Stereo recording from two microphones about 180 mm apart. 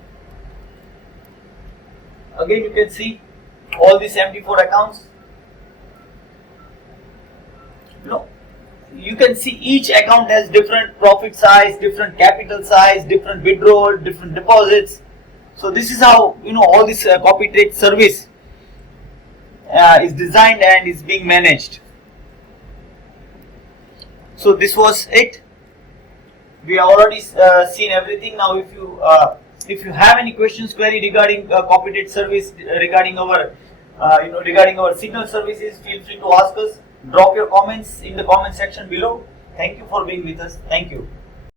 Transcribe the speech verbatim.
Again, you can see all these seventy-four accounts. You know, you can see each account has different profit size, different capital size, different withdrawal, different deposits. So this is how, you know, all this uh, copy trade service uh, is designed and is being managed. So this was it. We have already uh, seen everything. Now, if you uh, if you have any questions, query regarding uh, copy trade service, regarding our uh, you know regarding our signal services, feel free to ask us. Drop your comments in the comment section below. Thank you for being with us. Thank you.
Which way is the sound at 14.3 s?
45° left (ahead or behind).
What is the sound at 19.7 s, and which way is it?
A man's voice, 45° left (ahead or behind).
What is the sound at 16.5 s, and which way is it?
Speech, 70° left (ahead or behind).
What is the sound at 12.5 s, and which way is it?
A man's voice, 50° left (ahead or behind).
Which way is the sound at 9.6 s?
55° left (ahead or behind).